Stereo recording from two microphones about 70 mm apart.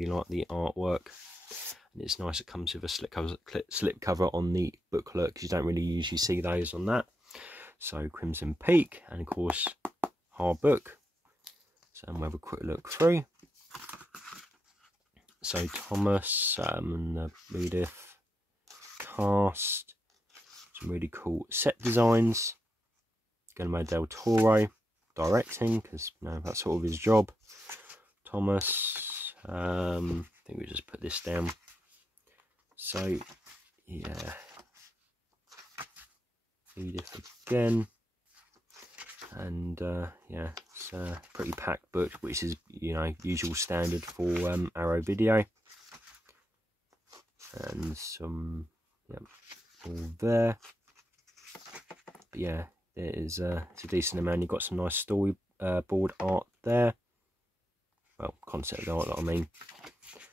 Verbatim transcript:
You like the artwork, and it's nice. It comes with a slip cover, slip cover on the booklet, because you don't really usually see those on that. So Crimson Peak, and of course hard book. So we'll have a quick look through. So Thomas um, and the Edith cast, some really cool set designs. Guillermo del Toro directing, because you know, that's sort of his job. Thomas, um, I think we just put this down. So yeah, Edith again, and uh, yeah, it's a pretty packed book, which is, you know, usual standard for um, Arrow Video. And some, yeah, all there. But yeah, there is uh, it's a decent amount. You've got some nice storyboard uh, art there. Well, concept art, I mean.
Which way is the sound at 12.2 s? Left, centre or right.
Right.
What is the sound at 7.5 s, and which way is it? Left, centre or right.
Speech, right.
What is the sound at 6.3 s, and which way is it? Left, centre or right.
Speech, right.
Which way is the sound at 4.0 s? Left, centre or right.
Right.